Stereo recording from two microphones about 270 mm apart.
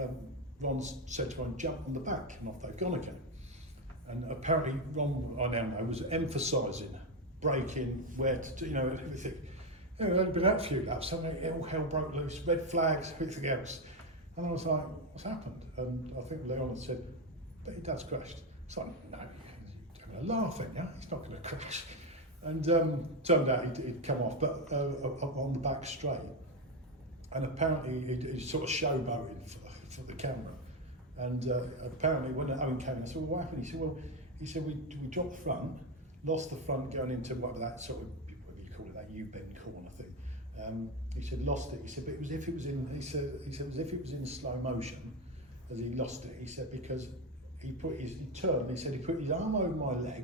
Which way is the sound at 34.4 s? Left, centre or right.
Right.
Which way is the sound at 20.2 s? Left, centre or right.
Right.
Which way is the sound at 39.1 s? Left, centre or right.
Right.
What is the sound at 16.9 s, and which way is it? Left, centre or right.
A man's voice, right.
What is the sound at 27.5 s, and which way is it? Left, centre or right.
A man's voice, right.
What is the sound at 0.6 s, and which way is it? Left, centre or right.
A man's voice, right.